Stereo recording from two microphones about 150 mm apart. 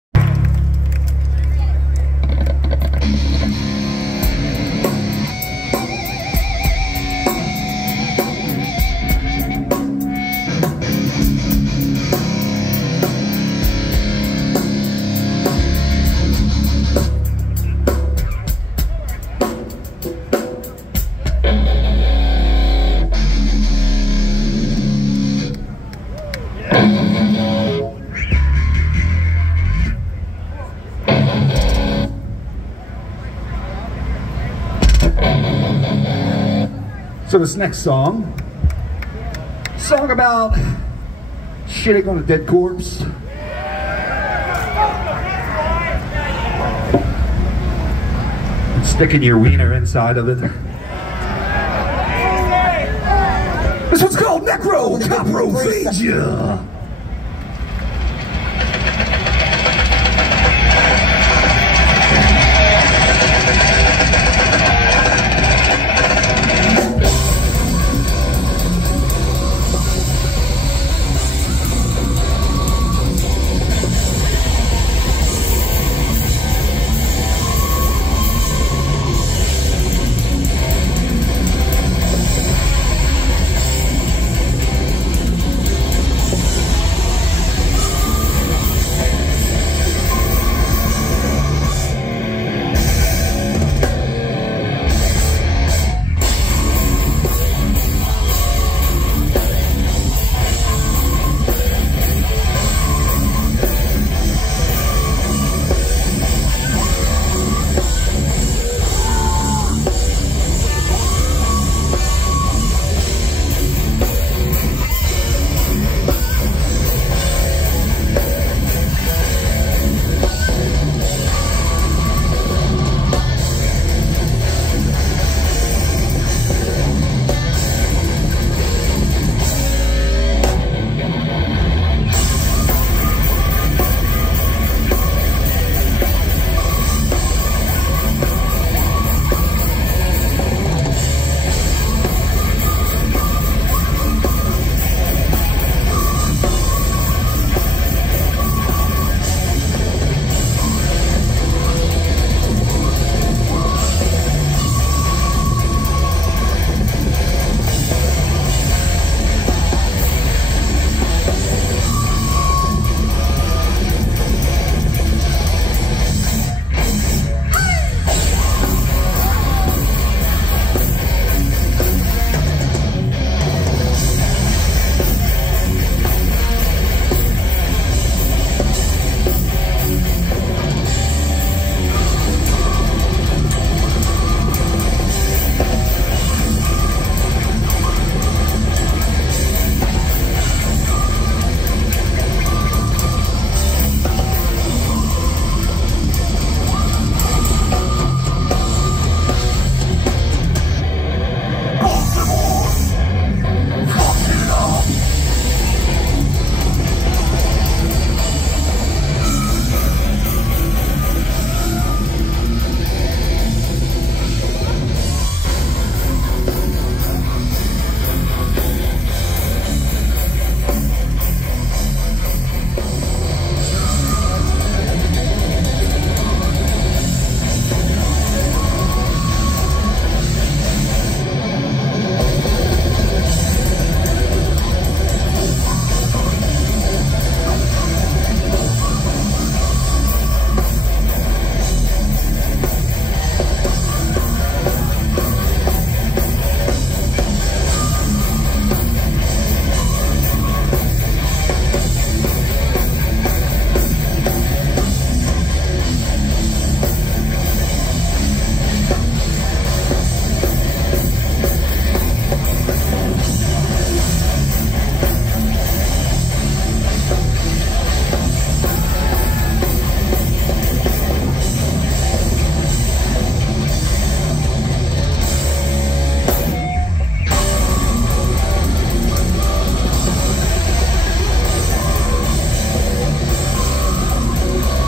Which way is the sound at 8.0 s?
30° left (ahead or behind).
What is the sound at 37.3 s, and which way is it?
Speech, 35° left (ahead or behind).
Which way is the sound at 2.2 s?
25° left (ahead or behind).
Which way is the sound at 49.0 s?
35° left (ahead or behind).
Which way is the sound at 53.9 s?
30° left (ahead or behind).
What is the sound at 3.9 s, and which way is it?
Music, 30° left (ahead or behind).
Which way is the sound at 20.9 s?
25° left (ahead or behind).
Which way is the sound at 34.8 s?
30° left (ahead or behind).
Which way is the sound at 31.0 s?
25° left (ahead or behind).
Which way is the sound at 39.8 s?
30° left (ahead or behind).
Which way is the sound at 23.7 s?
30° left (ahead or behind).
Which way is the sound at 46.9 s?
20° left (ahead or behind).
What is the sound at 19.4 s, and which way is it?
Music, 35° left (ahead or behind).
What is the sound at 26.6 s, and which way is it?
Music, 25° left (ahead or behind).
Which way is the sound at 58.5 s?
30° left (ahead or behind).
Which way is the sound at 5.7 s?
30° left (ahead or behind).